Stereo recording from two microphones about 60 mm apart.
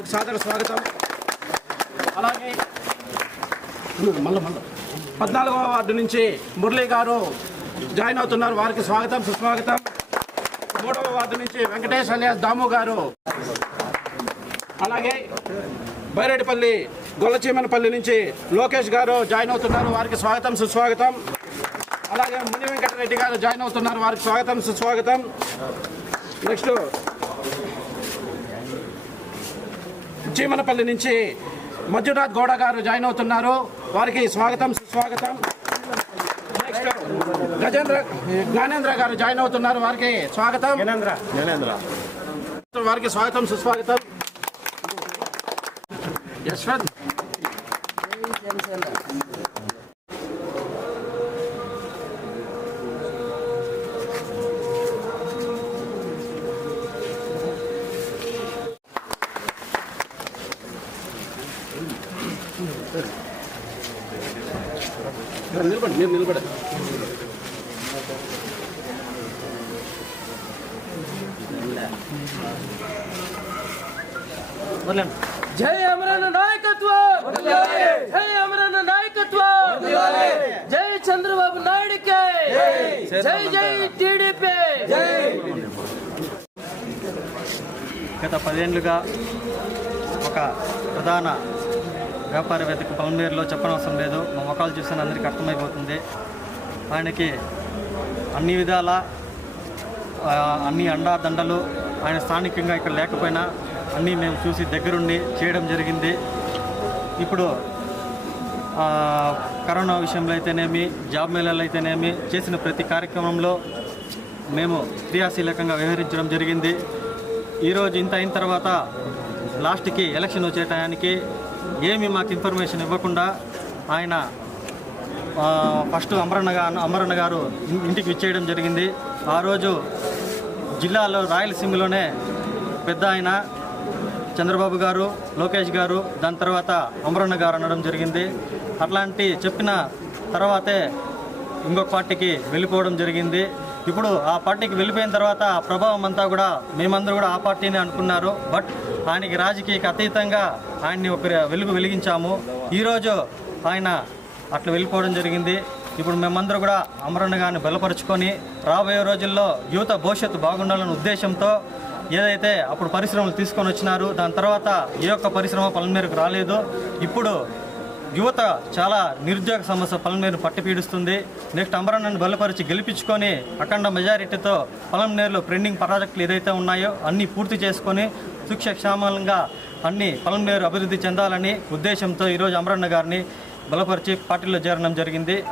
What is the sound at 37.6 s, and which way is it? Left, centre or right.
A man's voice, right.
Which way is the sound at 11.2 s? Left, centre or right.
Right.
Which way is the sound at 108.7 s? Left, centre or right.
Centre.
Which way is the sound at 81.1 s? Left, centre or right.
Right.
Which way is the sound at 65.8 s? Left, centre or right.
Right.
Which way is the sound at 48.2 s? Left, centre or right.
Right.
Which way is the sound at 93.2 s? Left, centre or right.
Centre.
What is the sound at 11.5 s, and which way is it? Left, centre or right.
A man's voice, centre.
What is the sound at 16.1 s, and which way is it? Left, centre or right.
A man's voice, centre.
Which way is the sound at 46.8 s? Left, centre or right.
Right.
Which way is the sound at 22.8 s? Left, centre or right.
Centre.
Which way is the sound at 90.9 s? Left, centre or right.
Centre.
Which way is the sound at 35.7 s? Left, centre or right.
Right.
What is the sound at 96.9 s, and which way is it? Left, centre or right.
Speech, centre.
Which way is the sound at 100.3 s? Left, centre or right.
Centre.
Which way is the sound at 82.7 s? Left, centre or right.
Right.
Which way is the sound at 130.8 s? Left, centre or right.
Centre.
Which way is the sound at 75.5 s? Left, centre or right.
Right.